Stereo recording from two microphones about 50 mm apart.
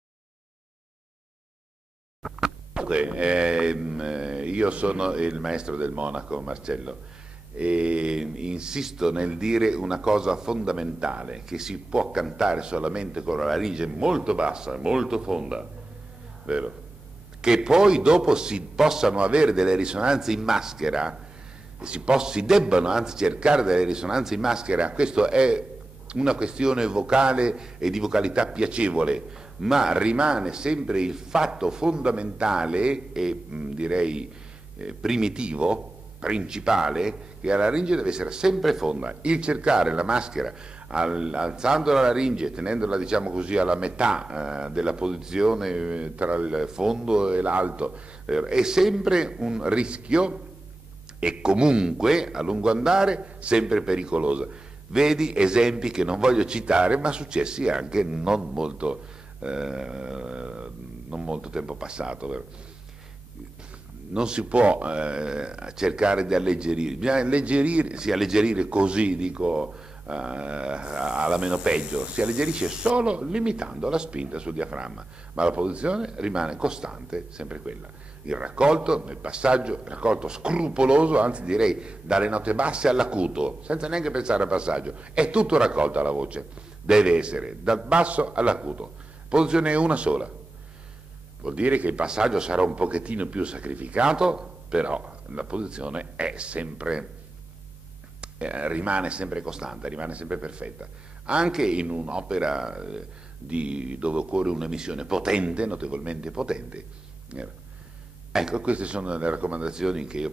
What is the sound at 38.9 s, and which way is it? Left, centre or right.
Speech, right.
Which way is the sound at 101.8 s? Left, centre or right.
Right.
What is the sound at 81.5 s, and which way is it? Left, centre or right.
Speech, centre.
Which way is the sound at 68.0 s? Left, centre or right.
Centre.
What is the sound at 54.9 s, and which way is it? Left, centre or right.
A man's voice, centre.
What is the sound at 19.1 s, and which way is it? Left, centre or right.
A man's voice, right.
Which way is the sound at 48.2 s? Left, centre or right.
Centre.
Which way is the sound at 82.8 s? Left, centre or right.
Centre.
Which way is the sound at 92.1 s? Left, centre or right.
Centre.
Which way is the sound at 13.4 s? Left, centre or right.
Centre.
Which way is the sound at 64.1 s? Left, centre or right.
Centre.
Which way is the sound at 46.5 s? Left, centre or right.
Centre.